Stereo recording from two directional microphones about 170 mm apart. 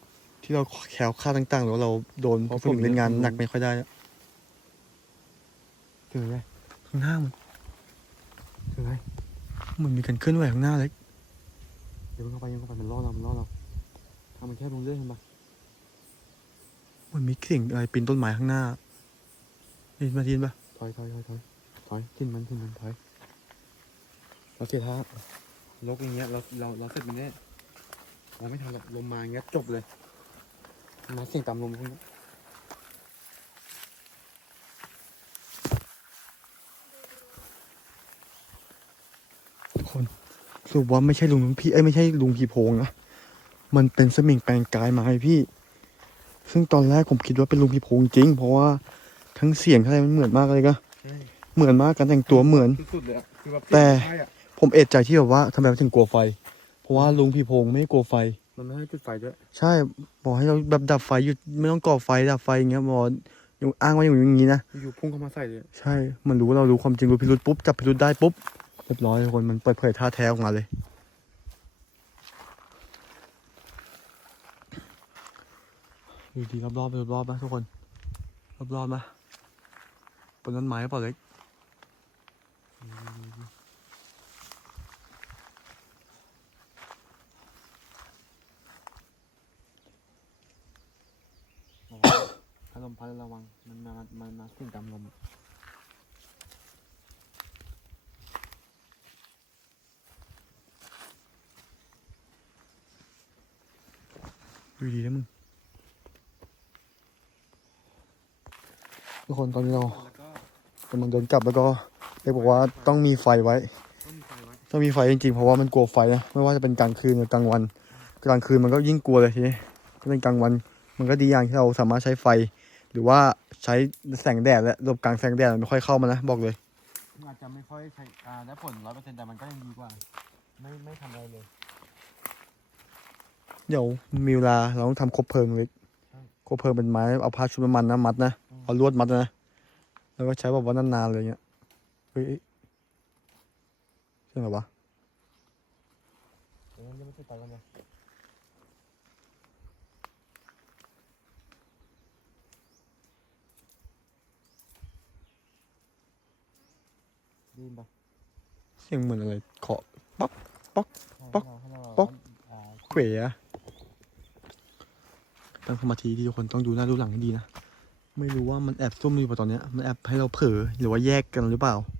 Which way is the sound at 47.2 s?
5° right (ahead or behind).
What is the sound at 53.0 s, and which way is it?
Speech, 60° left (ahead or behind).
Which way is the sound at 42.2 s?
10° right (ahead or behind).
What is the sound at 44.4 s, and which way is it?
Speech, centre (ahead or behind).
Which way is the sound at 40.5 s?
5° right (ahead or behind).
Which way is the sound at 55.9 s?
35° left (ahead or behind).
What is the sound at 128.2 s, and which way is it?
Speech, 5° left (ahead or behind).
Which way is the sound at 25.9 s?
65° left (ahead or behind).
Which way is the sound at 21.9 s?
30° left (ahead or behind).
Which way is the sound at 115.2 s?
15° left (ahead or behind).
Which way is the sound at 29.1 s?
60° left (ahead or behind).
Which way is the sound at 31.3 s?
25° left (ahead or behind).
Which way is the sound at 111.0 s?
25° left (ahead or behind).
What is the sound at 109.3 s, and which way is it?
Speech, 30° left (ahead or behind).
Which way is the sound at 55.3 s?
20° left (ahead or behind).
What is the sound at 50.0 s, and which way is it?
Speech, 15° right (ahead or behind).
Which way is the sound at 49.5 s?
5° left (ahead or behind).